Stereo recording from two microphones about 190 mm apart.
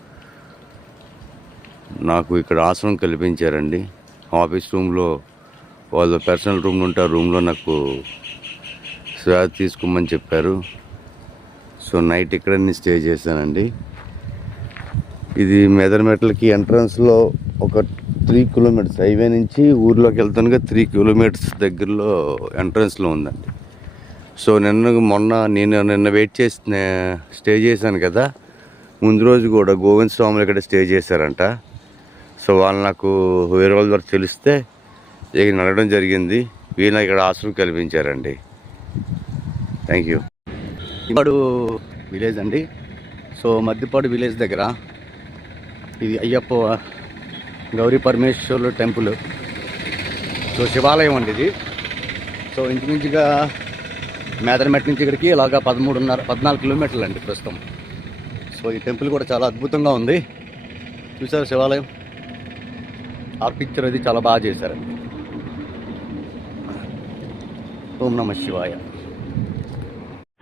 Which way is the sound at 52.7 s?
5° left (ahead or behind).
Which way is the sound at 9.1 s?
5° right (ahead or behind).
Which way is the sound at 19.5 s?
25° left (ahead or behind).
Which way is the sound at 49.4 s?
60° left (ahead or behind).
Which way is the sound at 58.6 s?
5° right (ahead or behind).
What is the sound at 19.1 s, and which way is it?
Speech, 5° left (ahead or behind).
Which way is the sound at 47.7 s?
10° right (ahead or behind).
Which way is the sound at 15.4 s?
10° right (ahead or behind).